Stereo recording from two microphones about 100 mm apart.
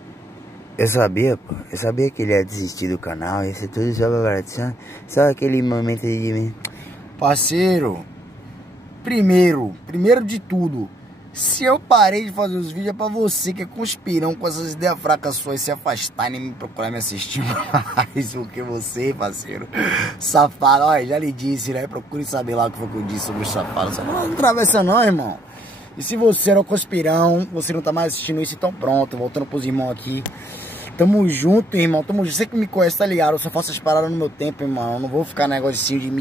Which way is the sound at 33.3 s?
20° left (ahead or behind).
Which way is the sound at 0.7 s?
25° left (ahead or behind).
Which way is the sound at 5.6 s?
40° left (ahead or behind).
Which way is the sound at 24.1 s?
25° left (ahead or behind).